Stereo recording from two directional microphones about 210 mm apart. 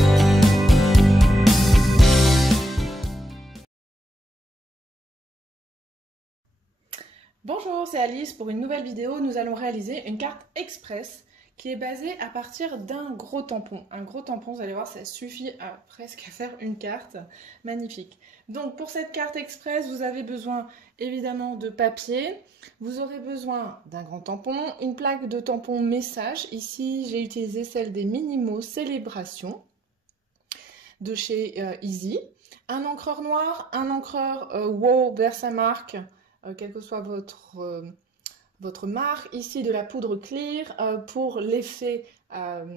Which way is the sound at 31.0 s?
45° right (ahead or behind).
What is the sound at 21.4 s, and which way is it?
Speech, 55° right (ahead or behind).